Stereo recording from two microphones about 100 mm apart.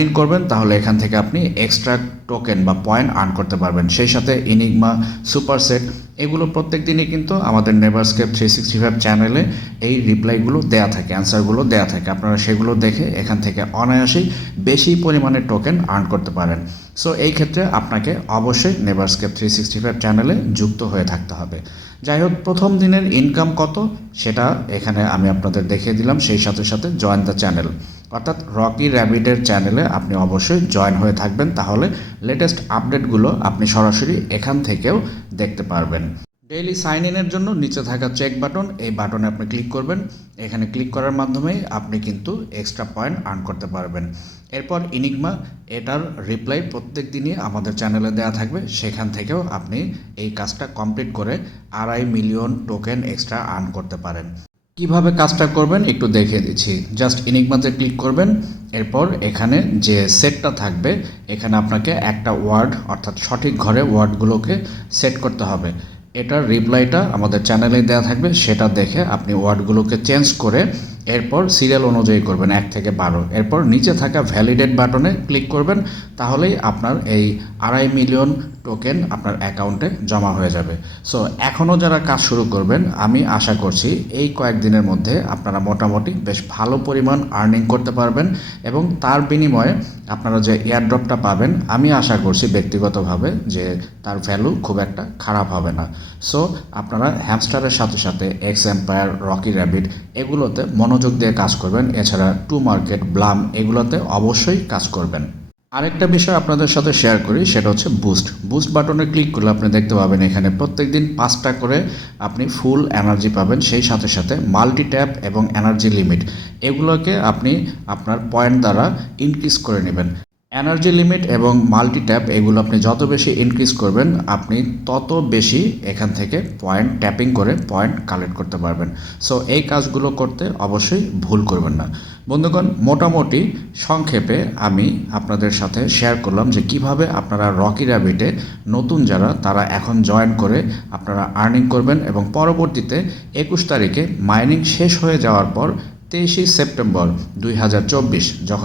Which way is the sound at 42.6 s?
35° right (ahead or behind).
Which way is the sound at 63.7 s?
40° right (ahead or behind).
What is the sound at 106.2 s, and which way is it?
A man's voice, 45° right (ahead or behind).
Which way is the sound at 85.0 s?
50° right (ahead or behind).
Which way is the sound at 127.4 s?
40° right (ahead or behind).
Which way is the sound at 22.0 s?
40° right (ahead or behind).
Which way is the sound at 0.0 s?
35° right (ahead or behind).